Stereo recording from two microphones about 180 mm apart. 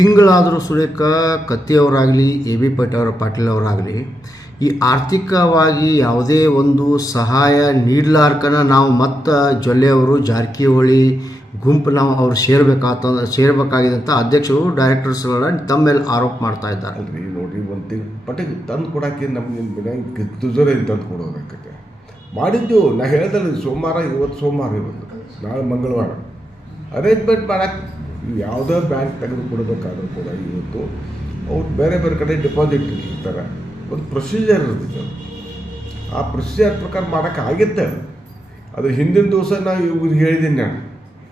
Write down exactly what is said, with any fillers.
ತಿಂಗಳಾದರೂ Surekha ಕತ್ತಿಯವರಾಗಲಿ A B Patil Patil ಅವರಾಗಲಿ ಈ ಆರ್ಥಿಕವಾಗಿ ಯಾವುದೇ ಒಂದು ಸಹಾಯ ನೀಡಲಾರ್ಕನ ನಾವು ಮತ್ತು ಜೊಲ್ಲೆಯವರು ಜಾರಕಿಹೊಳಿ ಗುಂಪು ನಾವು ಅವ್ರು ಸೇರ್ಬೇಕಾತ ಸೇರಬೇಕಾಗಿದೆ ಅಂತ ಅಧ್ಯಕ್ಷರು ಡೈರೆಕ್ಟರ್ಸ್ಗಳ ತಮ್ಮ ಮೇಲೆ ಆರೋಪ ಮಾಡ್ತಾ ಇದ್ದಾರೆ. ಅಲ್ರಿ ನೋಡಿ, ಒಂದು ತಿಂಗ್ ಪಟ್ಟಿಗೆ ತಂದು ಕೊಡೋಕ್ಕೆ ನಮ್ಗೆ ಮನ್ಯಾಗ ತುಜರೆ ತಂದು ಕೊಡೋದಕ್ಕೆ ಮಾಡಿದ್ದೆವು. ನಾ ಹೇಳ್ದಲ್ಲ, ಸೋಮವಾರ ಇವತ್ತು ಸೋಮವಾರ ಇವತ್ತು ನಾಳೆ ಮಂಗಳವಾರ ಅರೇಂಜ್ಮೆಂಟ್ ಮಾಡೋಕ್ಕೆ ಯಾವುದೋ ಬ್ಯಾಂಕ್ ತೆಗೆದು ಕೊಡಬೇಕಾದ್ರೂ ಕೂಡ ಇವತ್ತು ಅವ್ರು ಬೇರೆ ಬೇರೆ ಕಡೆ ಡಿಪಾಸಿಟ್ ಇಟ್ಟಿರ್ತಾರೆ. ಒಂದು ಪ್ರೊಸೀಜರ್ ಇರ್ತದೆ, ಆ ಪ್ರೊಸೀಜರ್ ಪ್ರಕಾರ ಮಾಡೋಕ್ಕೆ ಆಗಿತ್ತೆ. ಅದು ಹಿಂದಿನ ದಿವಸ ನಾವು ಇವ್ರಿಗೆ ಹೇಳಿದ್ದೀನಿ ನಾನು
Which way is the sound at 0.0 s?
20° left (ahead or behind).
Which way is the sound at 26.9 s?
5° left (ahead or behind).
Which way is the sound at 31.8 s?
5° left (ahead or behind).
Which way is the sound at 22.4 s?
5° left (ahead or behind).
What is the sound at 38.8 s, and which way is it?
A man's voice, centre (ahead or behind).